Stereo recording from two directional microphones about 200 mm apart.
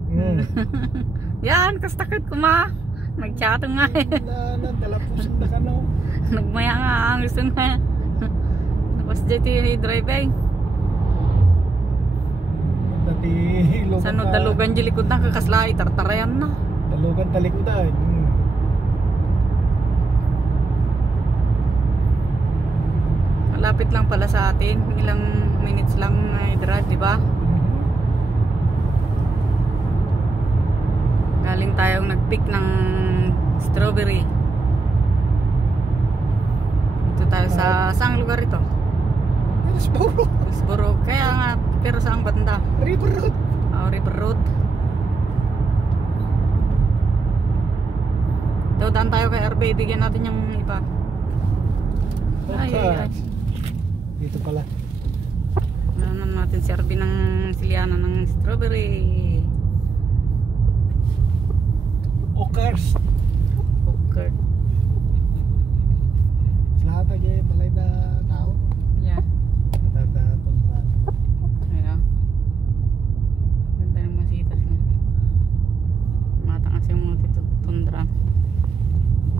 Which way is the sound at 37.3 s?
15° right (ahead or behind).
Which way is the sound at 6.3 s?
10° right (ahead or behind).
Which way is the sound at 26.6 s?
15° right (ahead or behind).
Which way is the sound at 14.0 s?
15° right (ahead or behind).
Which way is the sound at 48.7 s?
20° right (ahead or behind).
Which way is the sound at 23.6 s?
15° right (ahead or behind).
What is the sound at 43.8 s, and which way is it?
Speech, 15° right (ahead or behind).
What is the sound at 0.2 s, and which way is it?
Speech, 20° right (ahead or behind).